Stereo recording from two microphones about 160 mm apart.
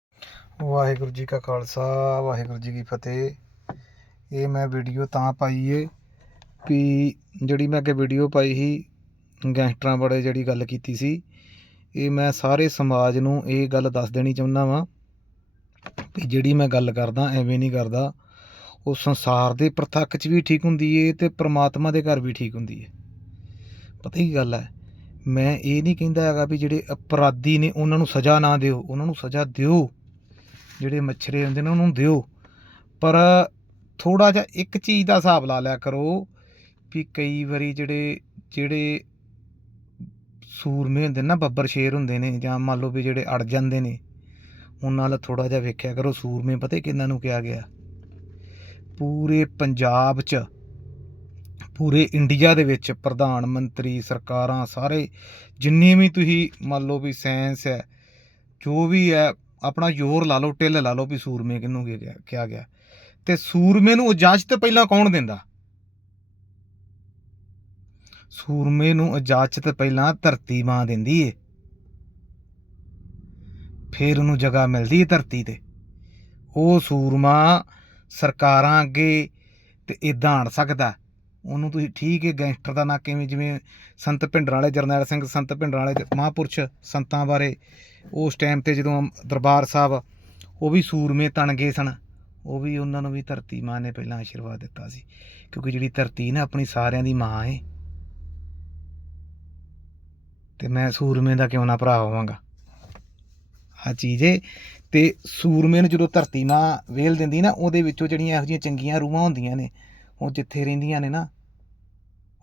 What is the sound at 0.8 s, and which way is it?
Speech, centre (ahead or behind).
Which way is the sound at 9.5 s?
55° left (ahead or behind).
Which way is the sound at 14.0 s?
55° left (ahead or behind).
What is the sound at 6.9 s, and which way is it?
Speech, 5° right (ahead or behind).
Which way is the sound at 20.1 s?
70° left (ahead or behind).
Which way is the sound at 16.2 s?
60° left (ahead or behind).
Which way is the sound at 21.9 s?
55° left (ahead or behind).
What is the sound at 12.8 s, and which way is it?
Speech, 10° left (ahead or behind).